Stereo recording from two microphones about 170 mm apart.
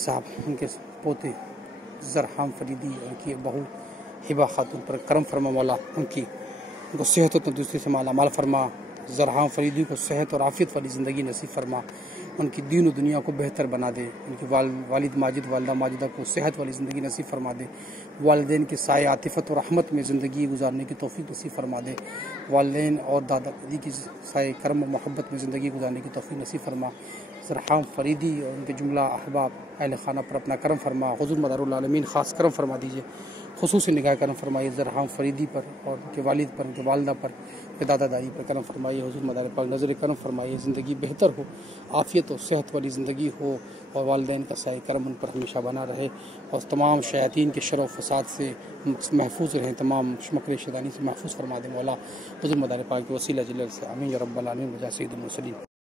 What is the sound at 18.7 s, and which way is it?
A man's voice, 55° right (ahead or behind).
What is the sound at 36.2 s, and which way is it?
A man's voice, 60° right (ahead or behind).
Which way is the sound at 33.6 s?
40° right (ahead or behind).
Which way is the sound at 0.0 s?
60° right (ahead or behind).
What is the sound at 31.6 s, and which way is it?
Speech, 25° right (ahead or behind).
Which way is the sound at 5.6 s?
35° right (ahead or behind).